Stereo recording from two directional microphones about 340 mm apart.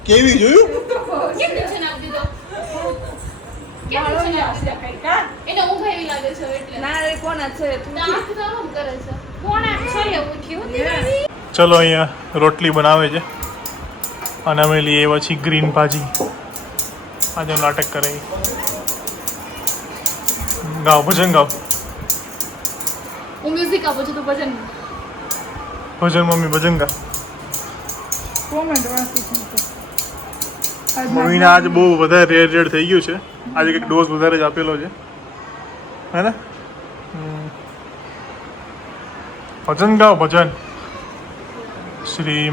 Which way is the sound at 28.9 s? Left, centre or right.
Right.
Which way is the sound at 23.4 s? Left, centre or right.
Centre.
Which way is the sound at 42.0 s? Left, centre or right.
Centre.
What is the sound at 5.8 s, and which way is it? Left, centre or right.
A woman's voice, centre.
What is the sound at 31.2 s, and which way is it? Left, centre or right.
A man's voice, centre.